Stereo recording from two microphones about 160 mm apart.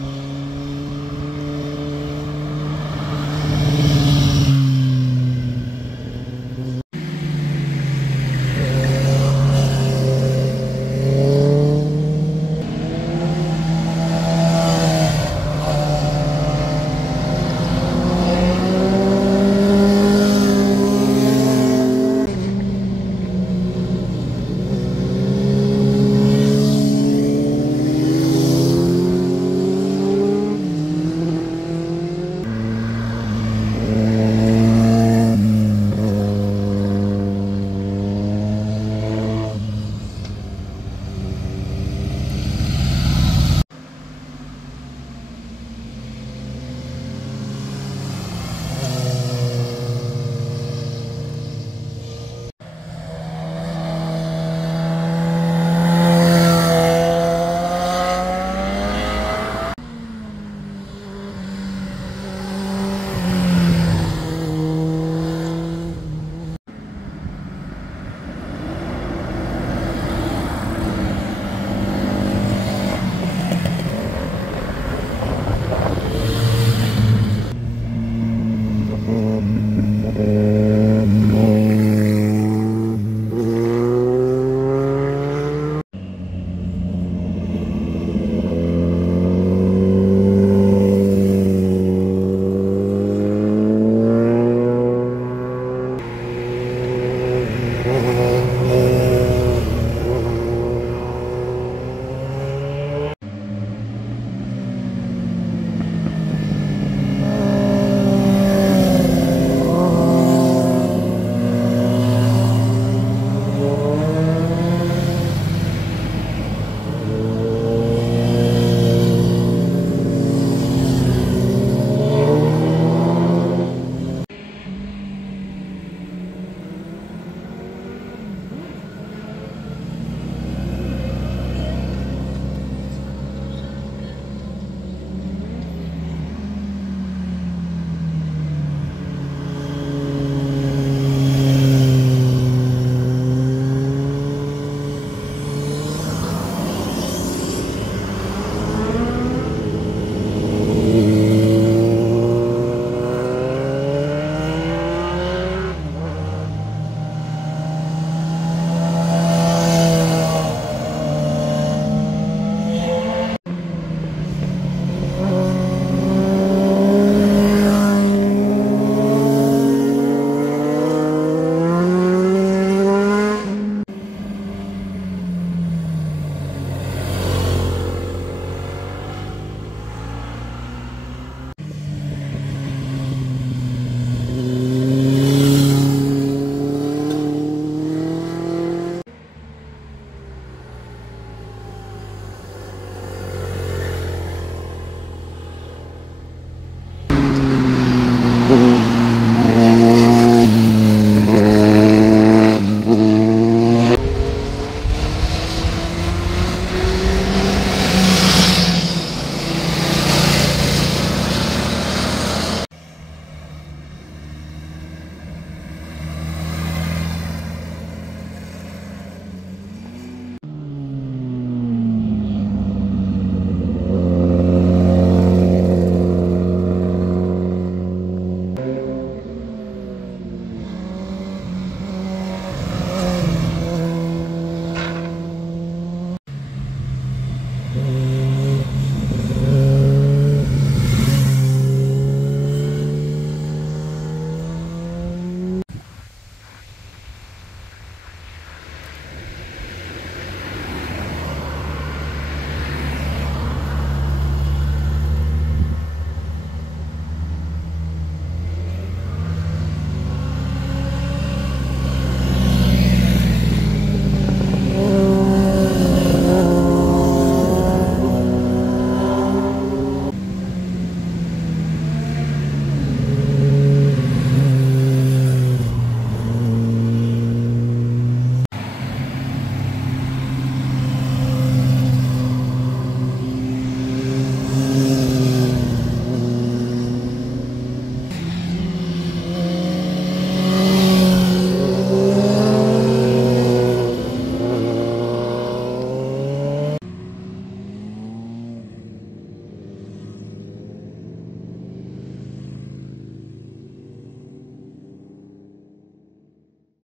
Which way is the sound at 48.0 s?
10° right (ahead or behind).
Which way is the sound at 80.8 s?
20° right (ahead or behind).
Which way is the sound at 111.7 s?
15° right (ahead or behind).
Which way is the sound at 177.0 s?
30° right (ahead or behind).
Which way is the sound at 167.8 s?
35° left (ahead or behind).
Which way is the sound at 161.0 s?
45° right (ahead or behind).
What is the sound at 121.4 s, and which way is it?
Vehicle, 25° right (ahead or behind).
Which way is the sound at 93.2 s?
5° right (ahead or behind).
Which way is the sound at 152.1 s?
20° right (ahead or behind).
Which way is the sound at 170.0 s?
25° right (ahead or behind).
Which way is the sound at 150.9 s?
45° right (ahead or behind).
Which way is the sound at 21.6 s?
15° right (ahead or behind).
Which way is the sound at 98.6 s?
45° right (ahead or behind).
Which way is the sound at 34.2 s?
10° right (ahead or behind).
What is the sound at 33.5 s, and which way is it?
Vehicle, 45° right (ahead or behind).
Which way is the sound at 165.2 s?
20° right (ahead or behind).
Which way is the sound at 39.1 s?
20° right (ahead or behind).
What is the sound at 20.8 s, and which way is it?
Vehicle, 20° right (ahead or behind).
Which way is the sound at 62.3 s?
Centre (ahead or behind).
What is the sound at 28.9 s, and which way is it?
Vehicle, 15° right (ahead or behind).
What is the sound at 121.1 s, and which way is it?
Vehicle, 5° right (ahead or behind).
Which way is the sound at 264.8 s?
15° right (ahead or behind).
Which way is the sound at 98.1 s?
25° right (ahead or behind).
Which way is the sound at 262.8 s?
70° right (ahead or behind).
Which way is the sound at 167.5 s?
Centre (ahead or behind).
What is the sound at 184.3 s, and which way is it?
Vehicle, 35° right (ahead or behind).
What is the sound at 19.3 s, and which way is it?
Vehicle, 25° right (ahead or behind).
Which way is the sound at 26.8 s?
60° left (ahead or behind).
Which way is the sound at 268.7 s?
35° right (ahead or behind).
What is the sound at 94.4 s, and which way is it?
Vehicle, 5° right (ahead or behind).